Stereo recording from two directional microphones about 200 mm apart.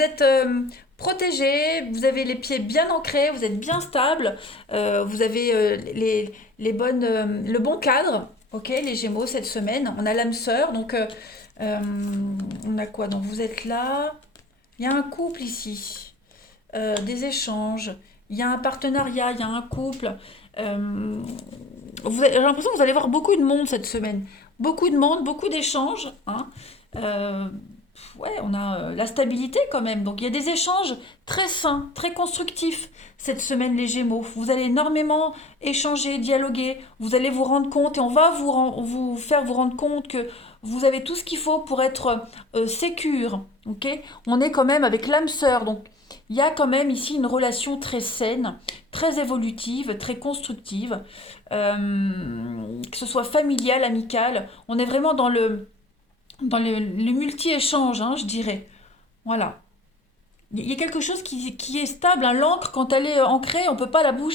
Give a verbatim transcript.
Vous êtes euh, protégé, vous avez les pieds bien ancrés, vous êtes bien stable, euh, vous avez euh, les, les bonnes, euh, le bon cadre, ok, les Gémeaux cette semaine. On a l'âme sœur, donc euh, euh, on a quoi? Donc vous êtes là, il y a un couple ici, euh, des échanges, il y a un partenariat, il y a un couple. Euh, j'ai l'impression que vous allez voir beaucoup de monde cette semaine, beaucoup de monde, beaucoup d'échanges, hein. Euh, ouais, on a euh, la stabilité quand même. Donc il y a des échanges très sains, très constructifs cette semaine, les Gémeaux. Vous allez énormément échanger, dialoguer. Vous allez vous rendre compte et on va vous, vous faire vous rendre compte que vous avez tout ce qu'il faut pour être euh, sécure. Okay, on est quand même avec l'âme sœur. Donc il y a quand même ici une relation très saine, très évolutive, très constructive. Euh, que ce soit familiale, amicale. On est vraiment dans le... dans le, le multi-échange, hein, je dirais. Voilà. Il y a quelque chose qui, qui est stable, hein. L'ancre, quand elle est ancrée, on ne peut pas la bouger.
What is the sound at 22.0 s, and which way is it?
Speech, 35° left (ahead or behind).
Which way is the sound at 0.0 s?
50° left (ahead or behind).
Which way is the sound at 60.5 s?
35° left (ahead or behind).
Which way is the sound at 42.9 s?
30° left (ahead or behind).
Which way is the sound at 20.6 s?
30° left (ahead or behind).